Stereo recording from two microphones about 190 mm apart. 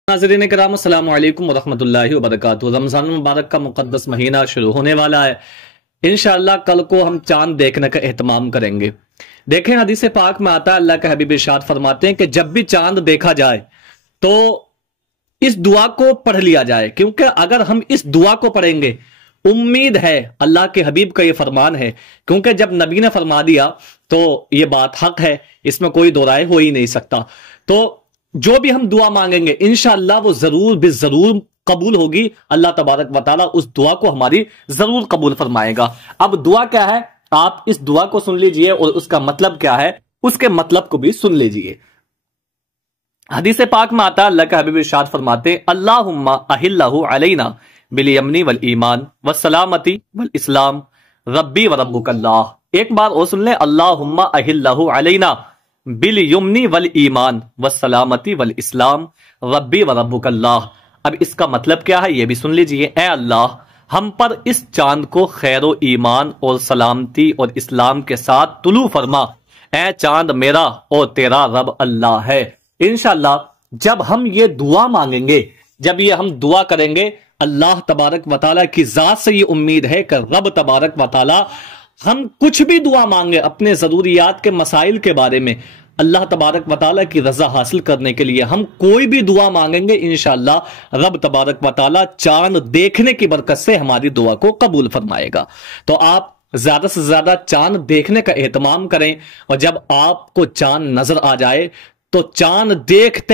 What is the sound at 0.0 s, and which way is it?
Speech, 55° left (ahead or behind).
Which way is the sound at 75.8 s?
25° left (ahead or behind).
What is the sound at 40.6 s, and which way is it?
Speech, 25° right (ahead or behind).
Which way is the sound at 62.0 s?
Centre (ahead or behind).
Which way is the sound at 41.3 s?
20° right (ahead or behind).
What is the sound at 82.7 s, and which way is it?
Speech, 45° left (ahead or behind).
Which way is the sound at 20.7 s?
50° left (ahead or behind).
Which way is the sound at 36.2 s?
10° right (ahead or behind).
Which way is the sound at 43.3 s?
5° right (ahead or behind).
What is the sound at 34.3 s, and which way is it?
Speech, 10° left (ahead or behind).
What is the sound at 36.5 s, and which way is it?
Speech, 20° right (ahead or behind).